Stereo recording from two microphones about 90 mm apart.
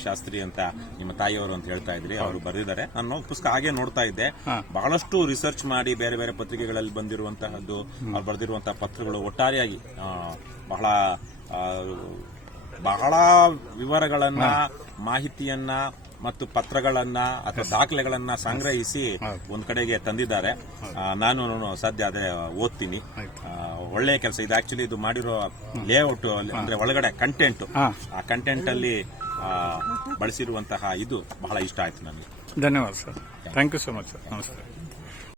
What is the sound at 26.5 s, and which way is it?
A man's voice, 40° left (ahead or behind).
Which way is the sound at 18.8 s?
45° left (ahead or behind).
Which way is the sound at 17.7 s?
60° left (ahead or behind).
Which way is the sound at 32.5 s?
20° left (ahead or behind).